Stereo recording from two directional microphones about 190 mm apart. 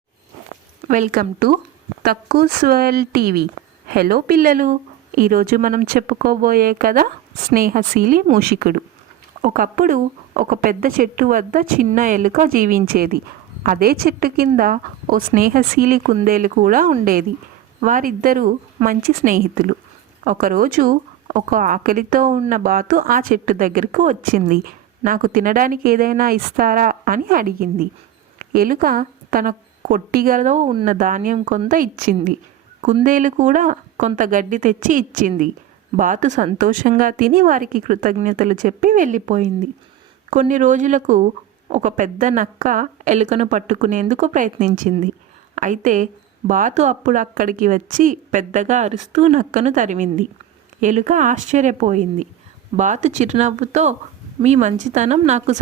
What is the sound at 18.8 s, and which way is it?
A woman's voice, 50° right (ahead or behind).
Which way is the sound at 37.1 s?
45° right (ahead or behind).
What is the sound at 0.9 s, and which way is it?
Speech, 45° right (ahead or behind).